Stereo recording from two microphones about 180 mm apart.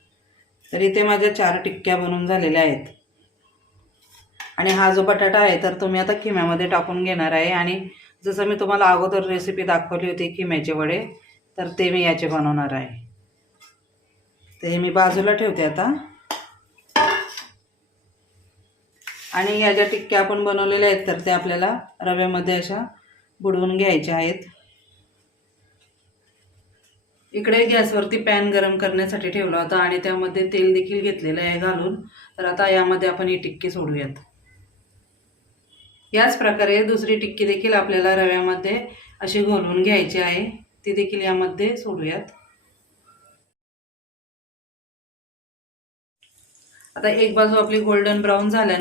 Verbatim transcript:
तर इथे माझ्या चार टिक्क्या बनवून झालेल्या आहेत. आणि हा जो बटाटा आहे तर तुम्ही आता खिम्यामध्ये टाकून घेणार आहे. आणि जसं मी तुम्हाला अगोदर रेसिपी दाखवली होती खिम्याचे वडे, तर ते मी याचे बनवणार आहे. ते मी बाजूला ठेवते आता. आणि ह्या ज्या टिक्क्या आपण बनवलेल्या आहेत तर त्या आपल्याला रव्यामध्ये अशा बुडवून घ्यायच्या आहेत. इकडे गॅसवरती पॅन गरम करण्यासाठी ठेवला होता आणि त्यामध्ये तेल देखील घेतलेलं आहे घालून. तर आता यामध्ये आपण ही टिक्की सोडूयात. याच प्रकारे दुसरी टिक्की देखील आपल्याला रव्यामध्ये अशी घोलवून घ्यायची आहे. ती देखील यामध्ये सोडूयात. आता एक बाजू आपली गोल्डन ब्राऊन झाल्यानंतर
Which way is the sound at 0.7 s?
35° left (ahead or behind).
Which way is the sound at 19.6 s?
20° left (ahead or behind).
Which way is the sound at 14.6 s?
20° left (ahead or behind).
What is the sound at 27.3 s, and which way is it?
A woman's voice, 60° left (ahead or behind).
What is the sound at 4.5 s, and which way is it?
A man's voice, 20° left (ahead or behind).